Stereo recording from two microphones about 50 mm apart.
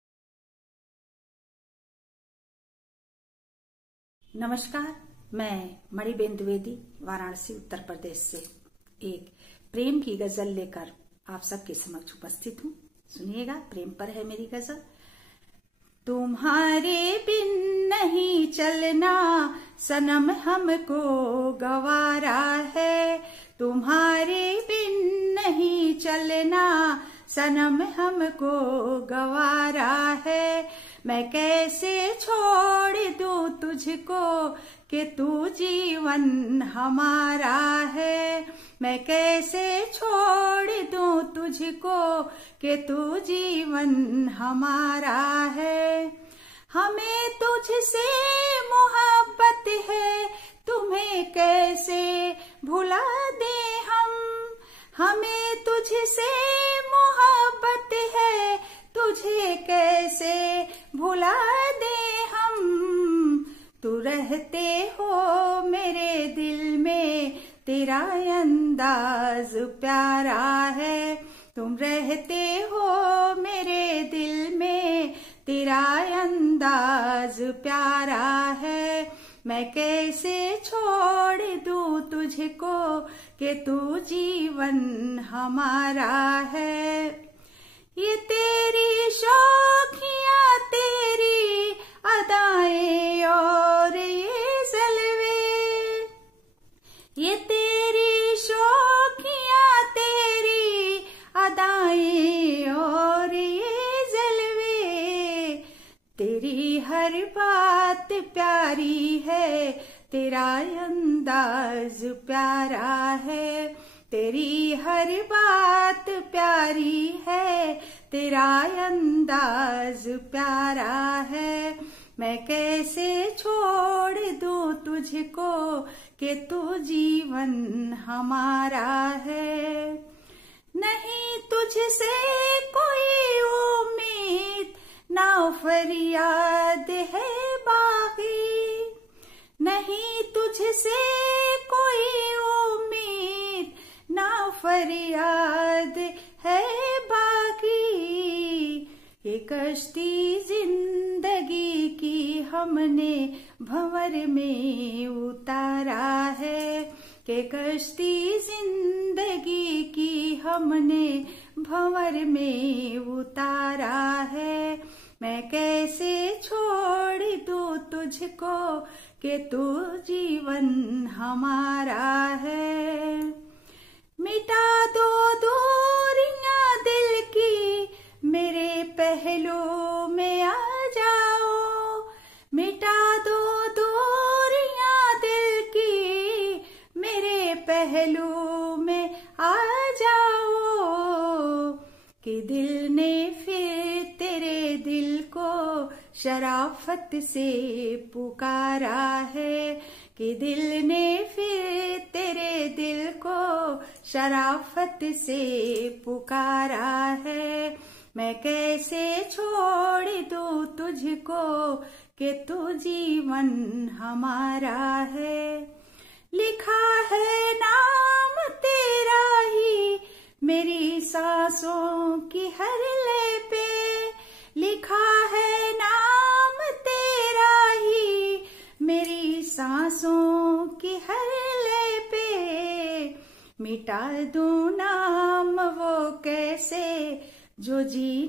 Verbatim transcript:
नमस्कार, मैं मणिबेन द्विवेदी वाराणसी उत्तर प्रदेश से एक प्रेम की गजल लेकर आप सबके समक्ष उपस्थित हूँ। सुनिएगा, प्रेम पर है मेरी गजल। तुम्हारे बिन नहीं चलना सनम हमको गवारा है, तुम्हारे बिन नहीं चलना सनम हमको गवारा है। मैं कैसे छोड़ दूं तुझको कि तू जीवन हमारा है, मैं कैसे छोड़ दूं तुझको कि तू जीवन हमारा है। हमें तुझसे मोहब्बत है, तुम्हें कैसे भुला दे हम। हमें तुझसे मोहब्बत है, तुझे कैसे भुला दे हम। तू रहते हो मेरे दिल में, तेरा अंदाज प्यारा है। तुम रहते हो मेरे दिल में, तेरा अंदाज प्यारा है। मैं कैसे छोड़ दूं तुझको कि तू जीवन हमारा है। ये तेरी शौखियाँ, तेरी अदाएं और ये जलवे, ये तेरी शौखियाँ, तेरी अदाएं और ये जलवे। तेरी हर बात प्यारी है, तेरा अंदाज प्यारा है। तेरी हर बात प्यारी है, तेरा अंदाज प्यारा है। मैं कैसे छोड़ दूं तुझको कि तू जीवन हमारा है। नहीं तुझसे कोई उम्मीद, ना फरियाद है बाकी। नहीं तुझसे कोई उम्मीद, ना फरियाद है बाकी। ये कश्ती जिंदगी की हमने भंवर में उतारा है, कि कश्ती जिंदगी की हमने भंवर में उतारा है। मैं कैसे छोड़ दूं तुझको कि तू जीवन हमारा है। मिटा दो दूरियां दिल की, मेरे पहलू में आ जाओ। मिटा दो दूरियां दिल की, मेरे पहलू में आ जाओ। कि दिल ने फिर तेरे दिल को शराफत से पुकारा है, कि दिल ने फिर तेरे दिल को शराफत से पुकारा है। मैं कैसे छोड़ दूं तुझको कि तू जीवन हमारा है। लिखा है नाम तेरा ही मेरी सांसों की हर लय पे, लिखा है नाम तेरा ही मेरी सांसों की हर लय पे। मिटा दूं नाम वो कैसे जो जी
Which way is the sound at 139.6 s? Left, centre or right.
Right.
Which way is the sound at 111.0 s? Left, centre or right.
Right.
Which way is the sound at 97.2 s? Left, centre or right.
Right.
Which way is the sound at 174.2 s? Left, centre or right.
Right.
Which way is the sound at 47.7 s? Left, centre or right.
Right.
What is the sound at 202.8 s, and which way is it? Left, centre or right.
Speech, right.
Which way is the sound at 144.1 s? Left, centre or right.
Right.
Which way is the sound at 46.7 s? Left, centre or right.
Right.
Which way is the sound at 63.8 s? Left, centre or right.
Right.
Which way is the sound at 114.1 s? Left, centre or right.
Right.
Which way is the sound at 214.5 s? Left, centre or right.
Right.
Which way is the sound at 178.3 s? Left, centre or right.
Right.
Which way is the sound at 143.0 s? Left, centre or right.
Right.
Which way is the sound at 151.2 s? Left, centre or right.
Right.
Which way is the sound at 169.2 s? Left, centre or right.
Right.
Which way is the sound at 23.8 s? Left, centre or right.
Right.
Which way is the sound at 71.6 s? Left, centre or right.
Right.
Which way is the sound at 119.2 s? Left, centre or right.
Right.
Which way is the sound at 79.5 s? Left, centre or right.
Right.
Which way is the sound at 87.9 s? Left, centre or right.
Right.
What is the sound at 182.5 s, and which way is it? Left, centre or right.
Female singing, right.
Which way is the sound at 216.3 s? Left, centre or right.
Right.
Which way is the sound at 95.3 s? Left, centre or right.
Right.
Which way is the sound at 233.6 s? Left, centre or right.
Right.